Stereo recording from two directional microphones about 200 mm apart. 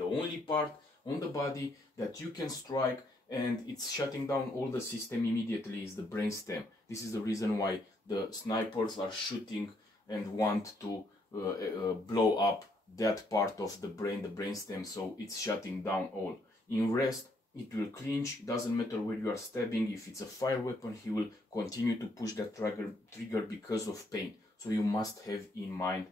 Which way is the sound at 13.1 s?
15° left (ahead or behind).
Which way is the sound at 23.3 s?
15° left (ahead or behind).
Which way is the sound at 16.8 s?
15° left (ahead or behind).